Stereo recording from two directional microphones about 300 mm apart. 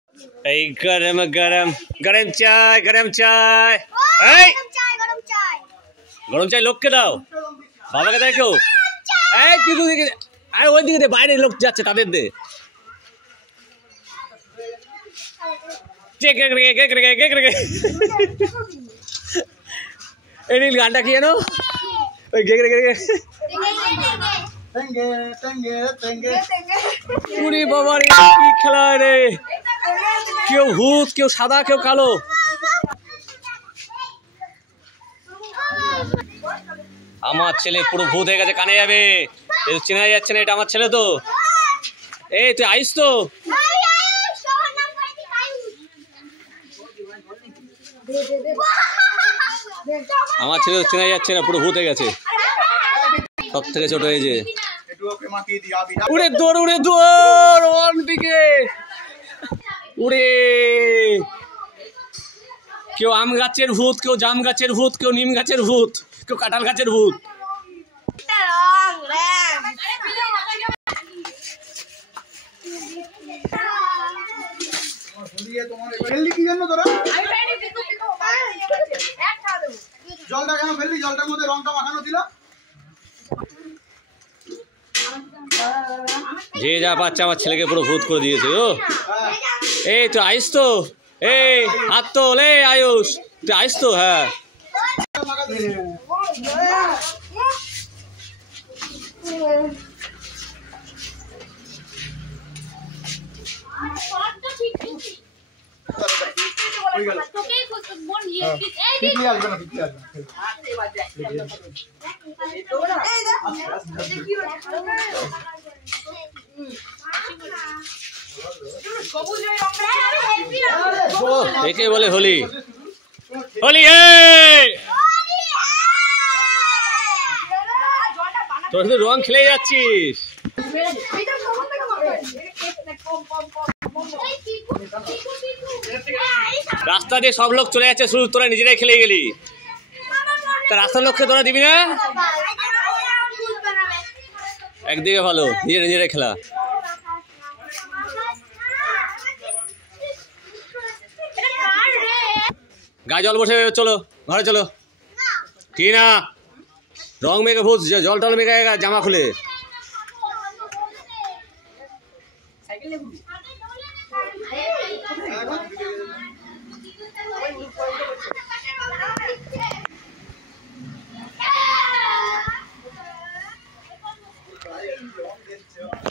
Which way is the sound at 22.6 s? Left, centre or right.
Left.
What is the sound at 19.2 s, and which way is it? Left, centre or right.
Hiccup, centre.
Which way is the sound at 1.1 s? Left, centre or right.
Centre.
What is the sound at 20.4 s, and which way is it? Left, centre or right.
Speech, centre.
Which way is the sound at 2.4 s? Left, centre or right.
Left.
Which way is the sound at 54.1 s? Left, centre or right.
Centre.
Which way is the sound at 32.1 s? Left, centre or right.
Centre.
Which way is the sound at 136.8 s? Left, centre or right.
Centre.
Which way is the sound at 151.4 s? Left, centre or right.
Centre.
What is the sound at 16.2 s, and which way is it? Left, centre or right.
Speech, centre.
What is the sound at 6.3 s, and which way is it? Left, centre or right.
A man's voice, centre.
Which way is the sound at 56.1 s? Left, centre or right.
Centre.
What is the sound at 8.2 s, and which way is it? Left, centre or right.
A man's voice, centre.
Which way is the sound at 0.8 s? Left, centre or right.
Left.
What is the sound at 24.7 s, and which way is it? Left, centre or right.
Speech, centre.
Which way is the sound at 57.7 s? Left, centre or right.
Left.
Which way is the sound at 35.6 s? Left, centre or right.
Centre.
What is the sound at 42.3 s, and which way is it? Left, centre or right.
A man's voice, centre.